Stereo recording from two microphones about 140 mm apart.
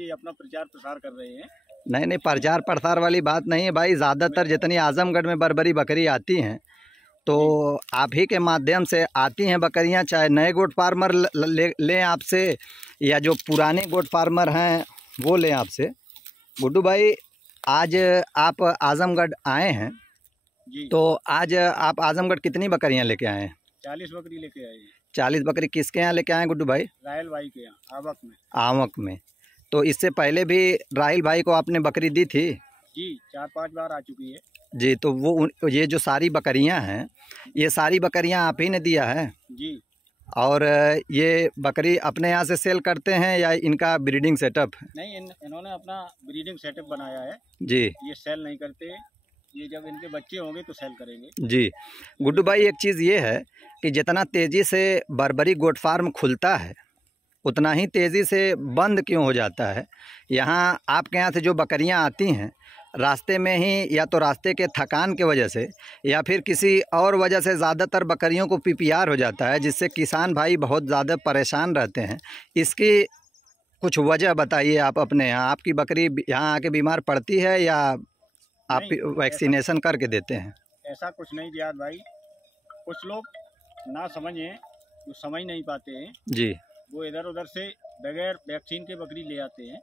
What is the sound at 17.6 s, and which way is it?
Speech, 5° left (ahead or behind).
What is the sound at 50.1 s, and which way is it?
Speech, centre (ahead or behind).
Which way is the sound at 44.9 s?
5° left (ahead or behind).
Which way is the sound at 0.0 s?
Centre (ahead or behind).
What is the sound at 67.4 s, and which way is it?
Speech, centre (ahead or behind).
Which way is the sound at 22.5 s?
5° left (ahead or behind).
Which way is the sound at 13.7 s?
20° left (ahead or behind).